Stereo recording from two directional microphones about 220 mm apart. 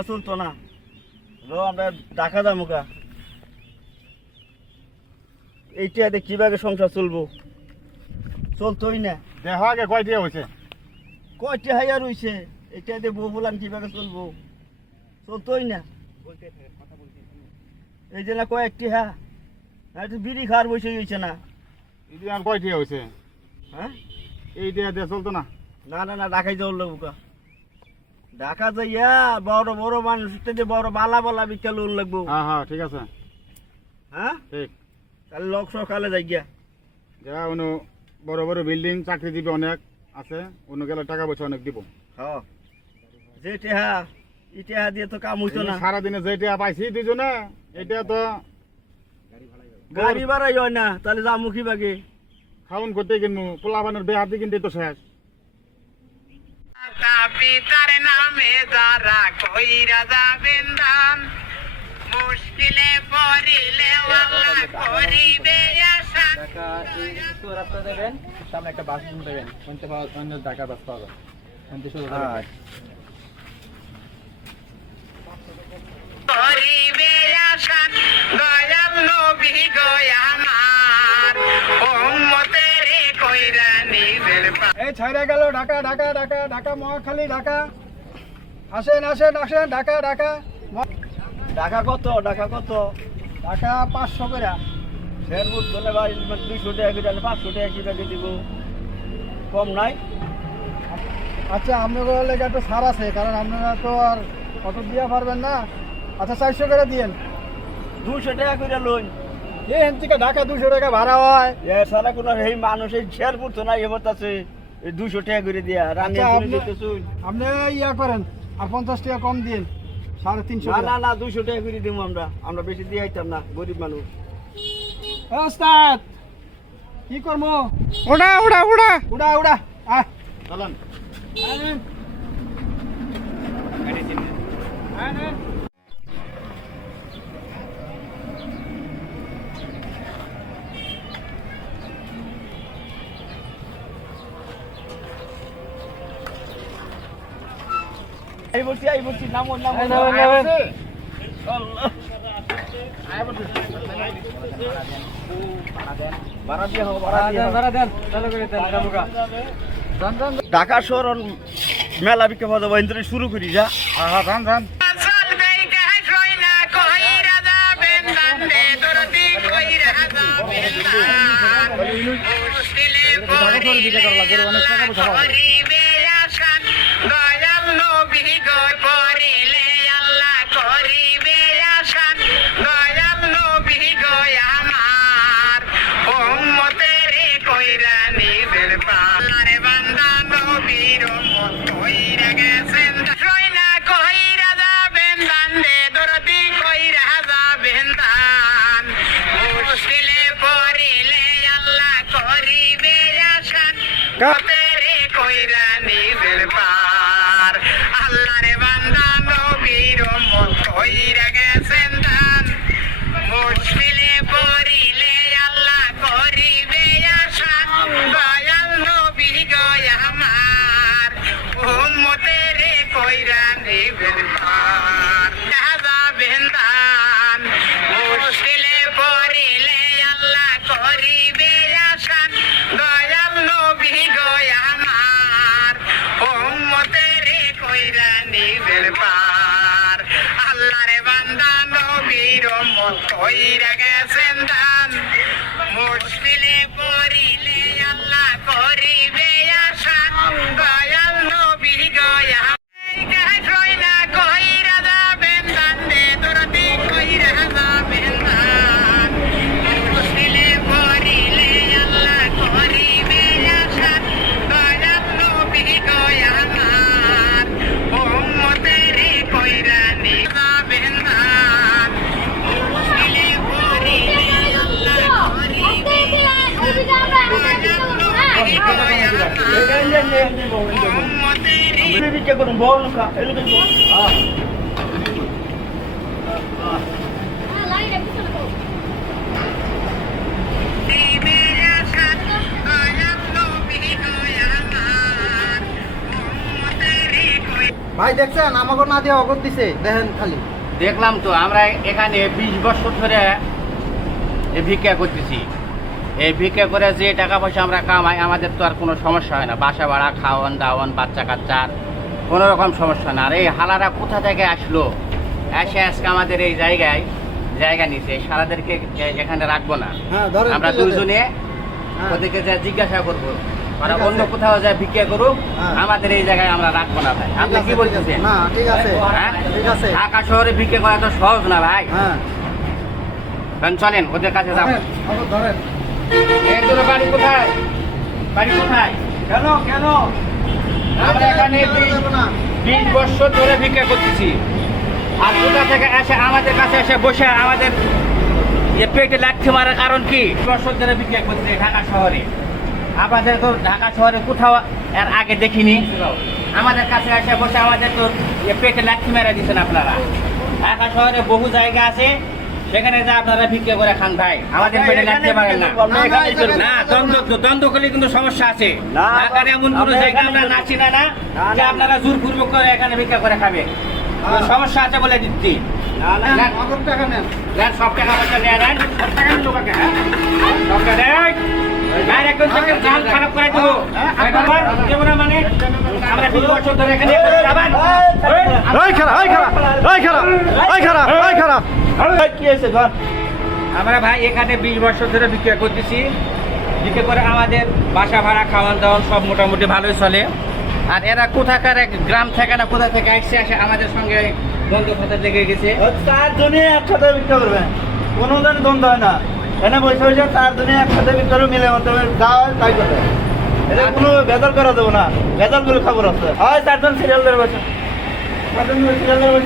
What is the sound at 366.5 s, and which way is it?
A man's voice, 50° left (ahead or behind).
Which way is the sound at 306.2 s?
5° right (ahead or behind).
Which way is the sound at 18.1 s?
15° right (ahead or behind).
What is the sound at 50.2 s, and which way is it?
A man's voice, 10° right (ahead or behind).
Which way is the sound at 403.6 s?
45° left (ahead or behind).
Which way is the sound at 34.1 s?
10° right (ahead or behind).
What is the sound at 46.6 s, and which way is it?
A man's voice, 10° left (ahead or behind).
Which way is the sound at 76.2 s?
50° left (ahead or behind).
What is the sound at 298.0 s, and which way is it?
Speech, 10° right (ahead or behind).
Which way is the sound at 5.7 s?
15° right (ahead or behind).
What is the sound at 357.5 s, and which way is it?
Speech, 10° left (ahead or behind).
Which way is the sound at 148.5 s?
10° right (ahead or behind).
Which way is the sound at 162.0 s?
Centre (ahead or behind).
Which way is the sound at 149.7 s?
15° left (ahead or behind).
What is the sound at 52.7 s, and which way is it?
A man's voice, 5° left (ahead or behind).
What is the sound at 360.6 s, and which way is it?
A man's voice, 25° left (ahead or behind).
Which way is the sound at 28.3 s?
10° right (ahead or behind).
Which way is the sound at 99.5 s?
5° left (ahead or behind).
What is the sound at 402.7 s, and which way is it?
A man's voice, 15° left (ahead or behind).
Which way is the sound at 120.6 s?
10° left (ahead or behind).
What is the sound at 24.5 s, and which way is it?
Speech, 10° left (ahead or behind).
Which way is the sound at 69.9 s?
25° right (ahead or behind).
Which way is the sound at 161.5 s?
40° right (ahead or behind).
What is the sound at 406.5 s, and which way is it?
A woman's voice, 35° left (ahead or behind).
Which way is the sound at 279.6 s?
35° left (ahead or behind).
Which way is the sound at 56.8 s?
50° left (ahead or behind).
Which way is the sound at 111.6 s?
25° left (ahead or behind).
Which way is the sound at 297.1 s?
50° left (ahead or behind).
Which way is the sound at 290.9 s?
50° left (ahead or behind).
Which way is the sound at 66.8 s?
45° left (ahead or behind).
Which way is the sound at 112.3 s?
10° left (ahead or behind).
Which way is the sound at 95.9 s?
Centre (ahead or behind).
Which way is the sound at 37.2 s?
15° left (ahead or behind).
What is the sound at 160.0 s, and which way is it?
Speech, 15° right (ahead or behind).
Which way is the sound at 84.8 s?
Centre (ahead or behind).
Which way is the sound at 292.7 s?
50° left (ahead or behind).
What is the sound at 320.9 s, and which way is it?
Speech, 10° left (ahead or behind).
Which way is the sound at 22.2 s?
5° left (ahead or behind).